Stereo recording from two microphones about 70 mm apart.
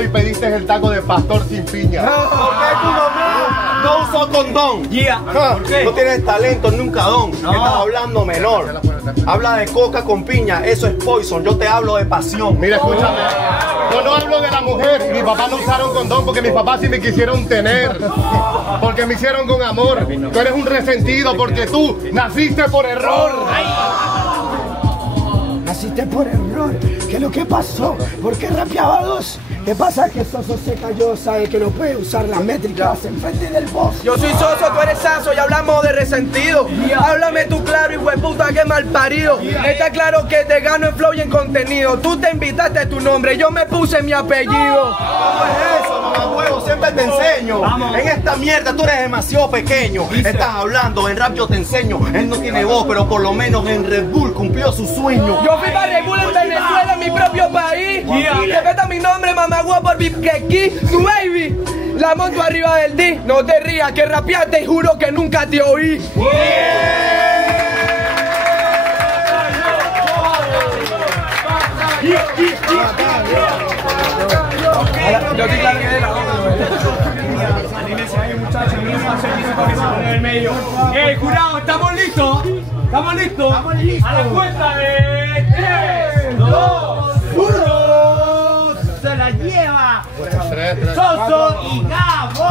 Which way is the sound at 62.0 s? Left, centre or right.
Centre.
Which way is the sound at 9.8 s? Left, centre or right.
Centre.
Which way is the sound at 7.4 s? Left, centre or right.
Left.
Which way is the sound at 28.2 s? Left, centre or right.
Centre.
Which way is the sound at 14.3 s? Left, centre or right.
Centre.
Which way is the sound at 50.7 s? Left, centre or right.
Centre.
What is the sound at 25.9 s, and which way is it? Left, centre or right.
Music, centre.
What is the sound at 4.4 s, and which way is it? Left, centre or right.
Speech, centre.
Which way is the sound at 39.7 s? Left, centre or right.
Centre.